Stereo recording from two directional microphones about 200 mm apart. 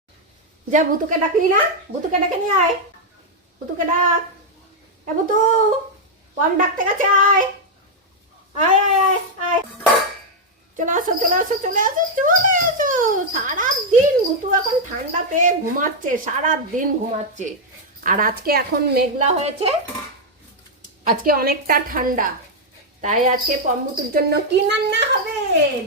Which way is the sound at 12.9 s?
40° right (ahead or behind).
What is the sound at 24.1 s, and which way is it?
A child's voice, 55° right (ahead or behind).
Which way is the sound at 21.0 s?
45° right (ahead or behind).